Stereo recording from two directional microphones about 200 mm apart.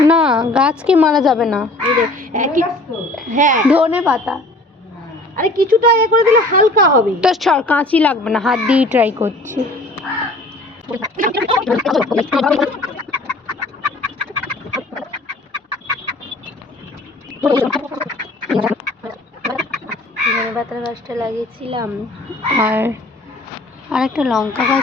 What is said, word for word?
না গাছকে মারা যাবে না, হ্যাঁ ধনে পাতা আরে কিছুটা এ করে দিলে হালকা হবে। তো চল কাঁচি লাগবে না, হাত দিয়ে ট্রাই করছি। ধনে পাতার গাছটা লাগিয়েছিলাম আর আর একটা লঙ্কা গাছ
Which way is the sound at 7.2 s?
Centre (ahead or behind).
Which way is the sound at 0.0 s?
5° right (ahead or behind).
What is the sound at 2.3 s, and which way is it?
A woman's voice, 40° right (ahead or behind).